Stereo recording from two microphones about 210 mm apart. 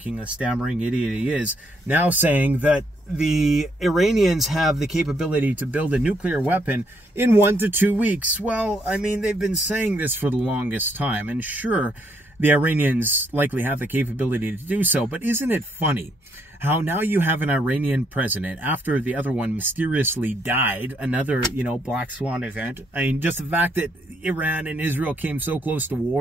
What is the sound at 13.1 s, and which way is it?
Speech, 10° right (ahead or behind).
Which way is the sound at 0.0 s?
5° right (ahead or behind).